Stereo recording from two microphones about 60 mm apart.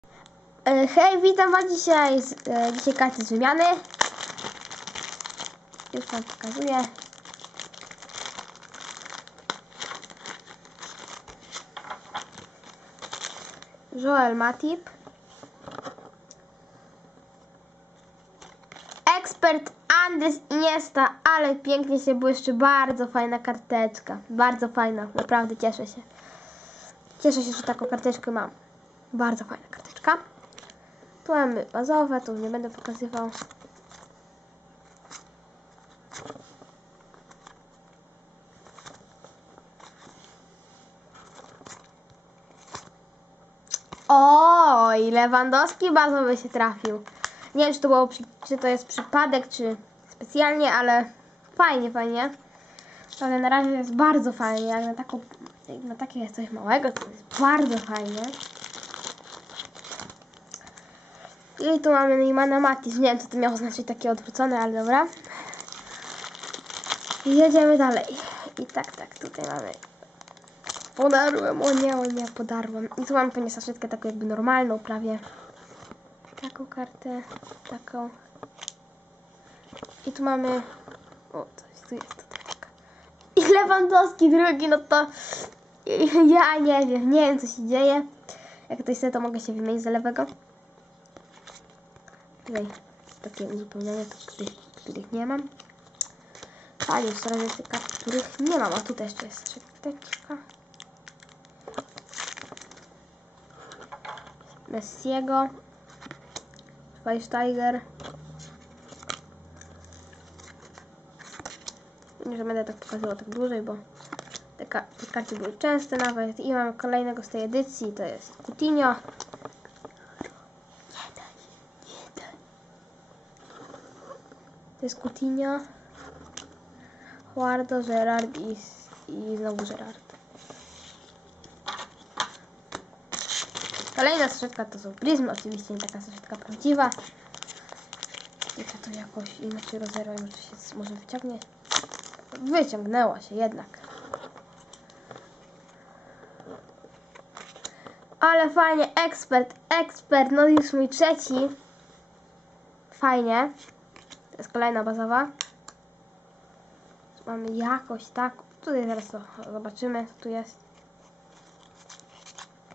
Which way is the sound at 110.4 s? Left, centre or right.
Centre.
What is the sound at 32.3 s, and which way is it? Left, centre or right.
Speech, centre.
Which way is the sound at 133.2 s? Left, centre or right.
Centre.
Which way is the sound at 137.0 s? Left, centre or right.
Centre.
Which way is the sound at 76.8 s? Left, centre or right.
Centre.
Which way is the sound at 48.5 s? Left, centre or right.
Centre.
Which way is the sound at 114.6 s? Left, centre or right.
Right.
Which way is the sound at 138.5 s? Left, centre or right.
Centre.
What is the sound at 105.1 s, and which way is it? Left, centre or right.
Speech, centre.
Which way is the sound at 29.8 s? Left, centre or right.
Centre.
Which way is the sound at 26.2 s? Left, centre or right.
Right.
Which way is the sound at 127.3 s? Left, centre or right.
Centre.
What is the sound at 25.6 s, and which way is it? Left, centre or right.
Speech, right.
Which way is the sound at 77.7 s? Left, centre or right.
Centre.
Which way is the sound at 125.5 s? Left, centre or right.
Centre.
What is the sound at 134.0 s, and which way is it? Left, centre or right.
Speech, centre.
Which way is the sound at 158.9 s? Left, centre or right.
Centre.